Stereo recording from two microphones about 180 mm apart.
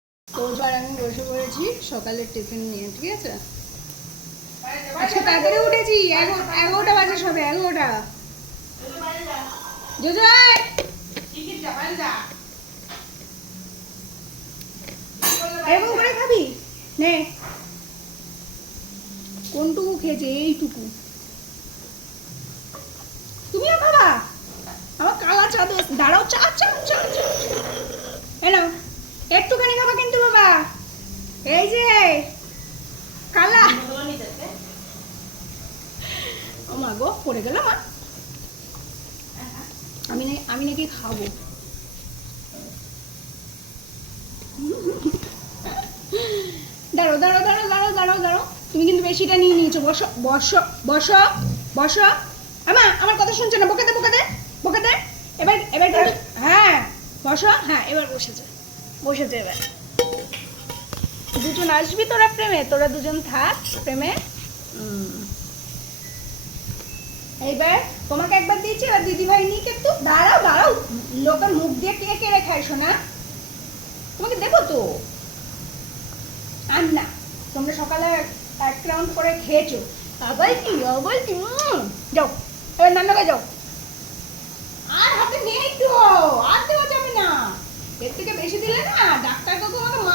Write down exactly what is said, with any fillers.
তো এবার আমি বসে পড়েছি সকালের টিফিন নিয়ে, ঠিক আছে? আজকে তাড়াতাড়ি উঠেছি, এগারোটা বাজে সবে, এগারোটা। এরকম করে খাবি নে। কোনটুকু খেয়েছে? এইটুকু। তুমিও খাবা? আমার কালা চা দোষ। দাঁড়াও, চা চা চা চা এলো, একটুখানি খাবা কিন্তু বাবা। এই যে কালা, ও মা গো পড়ে গেল মা। আমি আমি নাকি খাবো। দাঁড়ো দাঁড়ো দাঁড়ো দাঁড়ো দাঁড়ো দাঁড়ো, তুমি কিন্তু বেশিটা নিয়ে নিয়েছো। বসো বসো বসো বসো। আমা আমার কথা শুনছে না, বোকা দে বোকা দে বোকা দে। এবার এবার কিন্তু হ্যাঁ বসো। হ্যাঁ এবার বসেছে বসেছে এবার। দুজন আসবি তোরা প্রেমে, তোরা দুজন থাক প্রেমে। এইবার তোমাকে একবার দিয়েছি, এবার দিদি ভাই নিক একটু। দাঁড়াও দাঁড়াও, লোকের মুখ দিয়ে কে কেড়ে খায় শোনা? তোমাকে দেবো তো। আর না, তোমরা সকালে এক রাউন্ড করে খেয়েছো, আবার কি আবার কি। যাও এবার নান্নাকে যাও। আর হাতে নেই তো, আর দেওয়া যাবে না। এর থেকে বেশি দিলে না ডাক্তার তো তোমাকে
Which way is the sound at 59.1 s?
40° left (ahead or behind).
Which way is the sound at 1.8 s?
25° left (ahead or behind).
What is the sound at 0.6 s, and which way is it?
A child's voice, 20° left (ahead or behind).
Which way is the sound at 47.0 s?
30° left (ahead or behind).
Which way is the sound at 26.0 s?
25° left (ahead or behind).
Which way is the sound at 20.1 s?
20° left (ahead or behind).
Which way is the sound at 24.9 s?
25° left (ahead or behind).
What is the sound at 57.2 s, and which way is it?
Speech, 30° left (ahead or behind).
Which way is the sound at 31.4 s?
20° left (ahead or behind).